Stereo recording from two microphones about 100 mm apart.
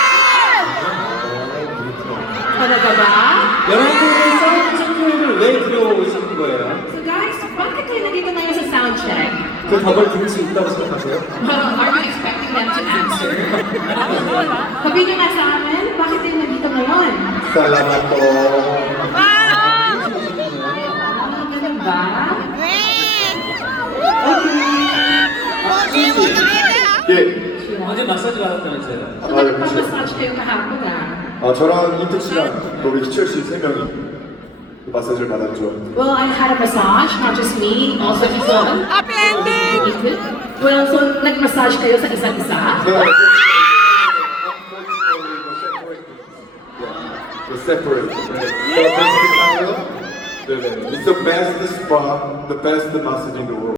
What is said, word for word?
Talaga ba? 여러분은 사운드 체크를 왜 들어오신 거예요? So guys, bakit kayo nandito ngayon sa sound check? 그 답을 들을 수 있다고 생각하세요? Are you expecting them to answer? Sabihin nyo nga sa amin, bakit kayo nandito ngayon? Salamat po. Ah, ganun ba? Okay. 예. 어제 마사지 받았다면서요? 아, 네, 마사지 kayo kahapon ah. 아, 저랑 이특 씨랑 또 우리 희철 씨 세 명이 마사지를 받았죠. Well, I had a massage, not just me, also 희철. Happy ending! Well, so nag-massage kayo sa isa't isa? 네. Separate. 네, 네. It's the best spa, the best massage in the world.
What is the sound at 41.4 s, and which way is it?
A woman's voice, 40° left (ahead or behind).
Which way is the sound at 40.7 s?
50° left (ahead or behind).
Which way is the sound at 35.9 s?
45° left (ahead or behind).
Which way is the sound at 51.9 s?
45° left (ahead or behind).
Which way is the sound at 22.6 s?
65° right (ahead or behind).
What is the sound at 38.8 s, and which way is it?
Speech, centre (ahead or behind).